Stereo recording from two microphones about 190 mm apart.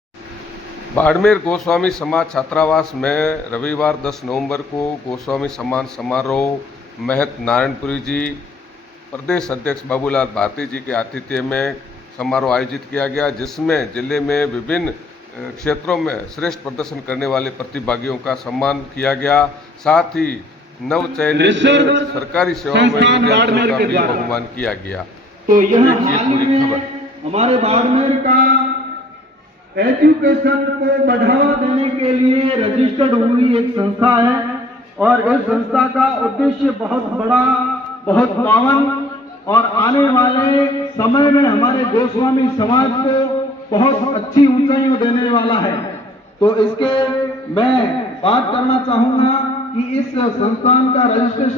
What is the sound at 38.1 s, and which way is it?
A man's voice, 10° left (ahead or behind).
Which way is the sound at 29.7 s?
60° right (ahead or behind).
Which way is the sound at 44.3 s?
25° left (ahead or behind).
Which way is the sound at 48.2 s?
30° left (ahead or behind).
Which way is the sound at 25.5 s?
40° right (ahead or behind).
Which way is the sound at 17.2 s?
5° left (ahead or behind).